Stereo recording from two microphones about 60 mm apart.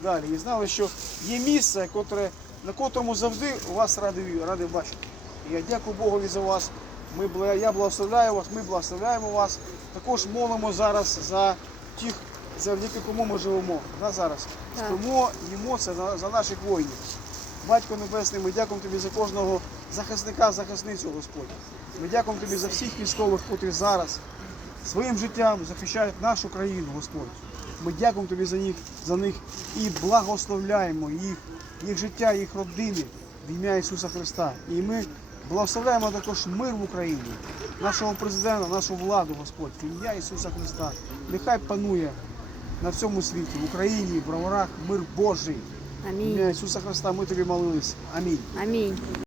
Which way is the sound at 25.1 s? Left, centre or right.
Left.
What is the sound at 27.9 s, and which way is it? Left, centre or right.
Speech, left.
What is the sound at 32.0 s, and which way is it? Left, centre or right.
Speech, left.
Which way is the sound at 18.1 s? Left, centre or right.
Left.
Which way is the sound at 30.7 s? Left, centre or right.
Left.